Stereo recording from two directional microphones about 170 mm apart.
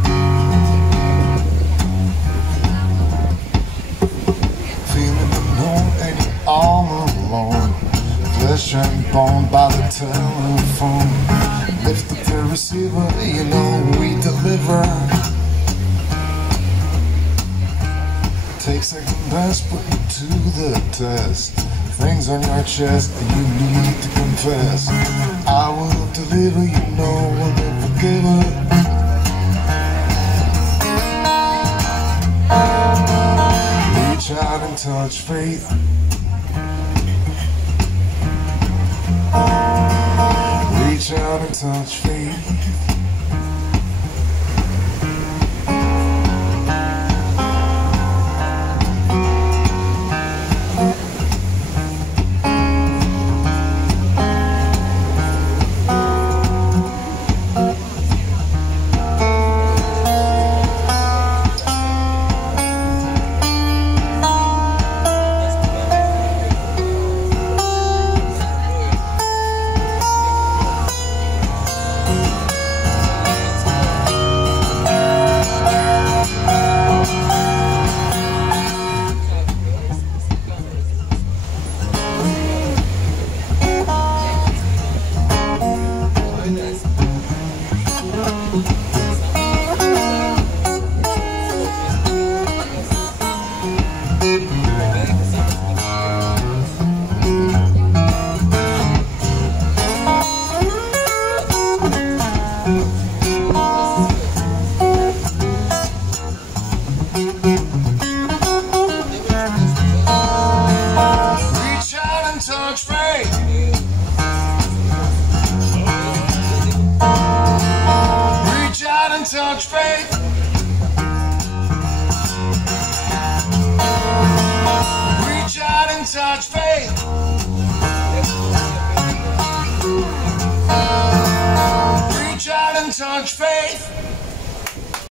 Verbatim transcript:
Feeling alone and you're all alone, flesh and bone by the telephone. Lift up the receiver, you know we deliver. Take second best, put you to the test. Things on your chest that you need to confess. I will deliver, you know I'm a forgiver. Reach out and touch faith. Reach out and touch faith. Touch faith. Reach out and touch faith. Reach out and touch faith.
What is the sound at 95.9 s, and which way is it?
Music, 15° right (ahead or behind).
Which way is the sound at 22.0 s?
10° right (ahead or behind).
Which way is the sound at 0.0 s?
15° right (ahead or behind).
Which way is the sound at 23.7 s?
10° right (ahead or behind).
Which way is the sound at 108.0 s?
10° right (ahead or behind).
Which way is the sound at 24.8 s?
10° right (ahead or behind).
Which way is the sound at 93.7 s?
10° right (ahead or behind).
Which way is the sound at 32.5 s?
10° right (ahead or behind).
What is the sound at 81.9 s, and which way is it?
Music, 10° right (ahead or behind).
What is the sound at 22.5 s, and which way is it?
Speech, 10° right (ahead or behind).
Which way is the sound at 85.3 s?
10° right (ahead or behind).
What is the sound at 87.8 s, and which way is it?
Music, 10° right (ahead or behind).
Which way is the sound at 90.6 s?
10° right (ahead or behind).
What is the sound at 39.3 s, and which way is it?
Music, 10° right (ahead or behind).